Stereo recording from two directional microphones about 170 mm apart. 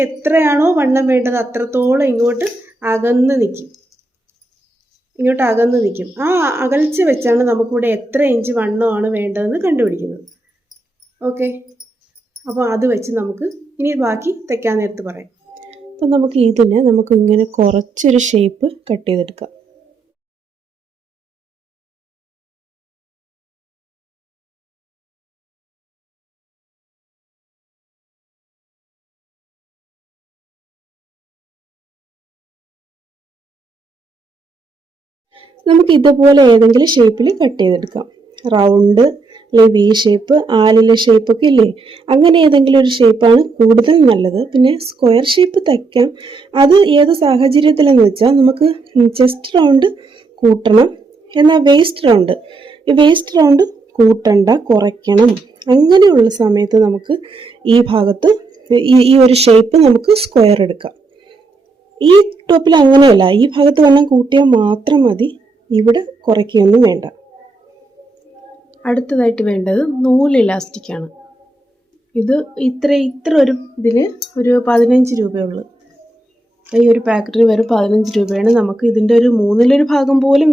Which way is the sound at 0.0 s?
15° right (ahead or behind).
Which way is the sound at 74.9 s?
15° right (ahead or behind).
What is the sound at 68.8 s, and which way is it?
Speech, 5° left (ahead or behind).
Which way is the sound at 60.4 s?
35° right (ahead or behind).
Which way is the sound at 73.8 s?
15° left (ahead or behind).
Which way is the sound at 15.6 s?
35° right (ahead or behind).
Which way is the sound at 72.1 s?
5° left (ahead or behind).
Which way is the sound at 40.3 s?
25° right (ahead or behind).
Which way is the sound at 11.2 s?
15° right (ahead or behind).